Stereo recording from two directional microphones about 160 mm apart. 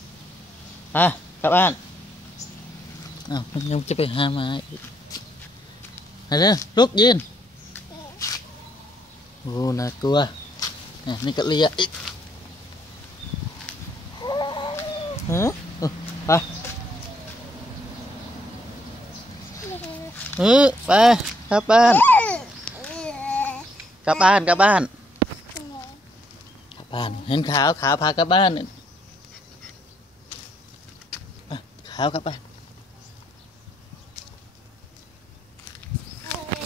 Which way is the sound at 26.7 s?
30° left (ahead or behind).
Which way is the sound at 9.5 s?
20° left (ahead or behind).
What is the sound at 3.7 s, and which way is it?
Speech, 40° left (ahead or behind).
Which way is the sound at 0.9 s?
10° left (ahead or behind).